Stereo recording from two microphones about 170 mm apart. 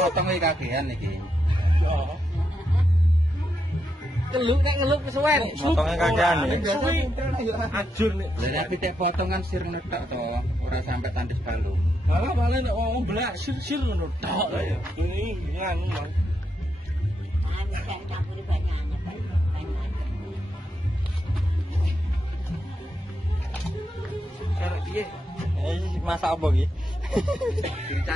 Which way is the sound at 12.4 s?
65° right (ahead or behind).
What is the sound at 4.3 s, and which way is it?
Speech, 30° right (ahead or behind).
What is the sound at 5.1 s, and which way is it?
Speech, 15° right (ahead or behind).